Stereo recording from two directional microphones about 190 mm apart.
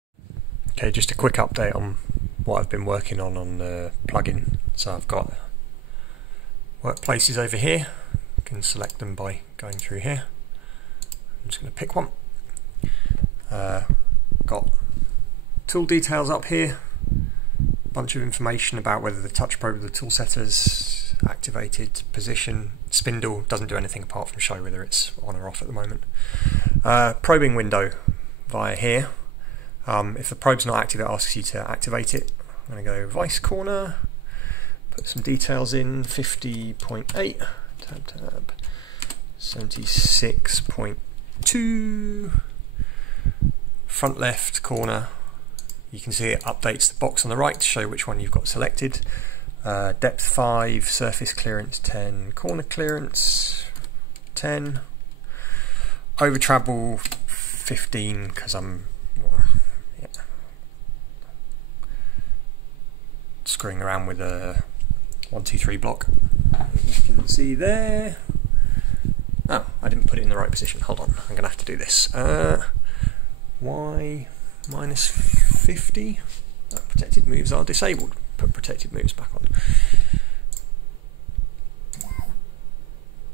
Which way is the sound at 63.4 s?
Centre (ahead or behind).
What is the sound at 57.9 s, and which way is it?
Speech, 10° left (ahead or behind).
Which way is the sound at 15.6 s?
15° left (ahead or behind).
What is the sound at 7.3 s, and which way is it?
Speech, 5° right (ahead or behind).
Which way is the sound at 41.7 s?
5° right (ahead or behind).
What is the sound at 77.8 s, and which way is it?
Speech, 5° right (ahead or behind).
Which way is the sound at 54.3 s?
10° left (ahead or behind).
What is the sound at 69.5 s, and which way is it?
Speech, 10° right (ahead or behind).